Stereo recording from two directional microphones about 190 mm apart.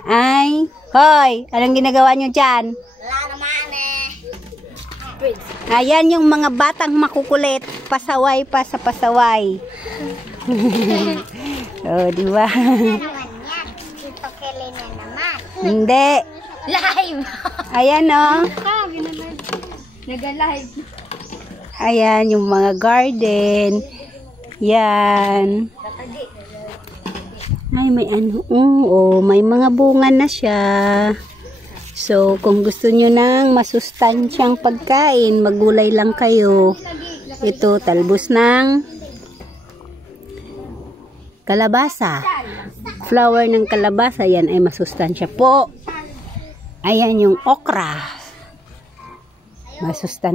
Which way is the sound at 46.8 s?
15° right (ahead or behind).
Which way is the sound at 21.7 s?
Centre (ahead or behind).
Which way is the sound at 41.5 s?
15° right (ahead or behind).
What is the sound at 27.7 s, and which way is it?
A woman's voice, 20° right (ahead or behind).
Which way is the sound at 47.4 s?
5° right (ahead or behind).